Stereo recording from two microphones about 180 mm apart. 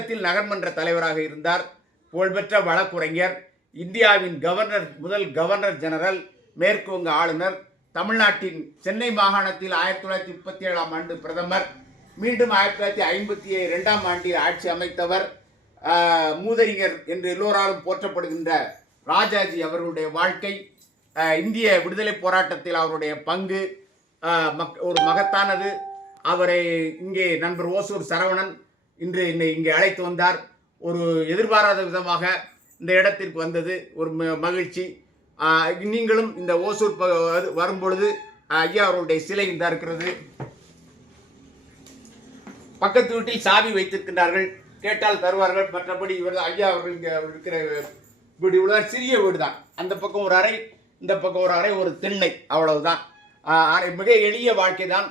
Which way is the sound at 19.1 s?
5° left (ahead or behind).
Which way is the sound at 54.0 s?
30° right (ahead or behind).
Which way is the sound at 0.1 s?
5° right (ahead or behind).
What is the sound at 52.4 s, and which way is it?
Speech, 15° right (ahead or behind).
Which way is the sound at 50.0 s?
35° right (ahead or behind).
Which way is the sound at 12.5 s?
15° left (ahead or behind).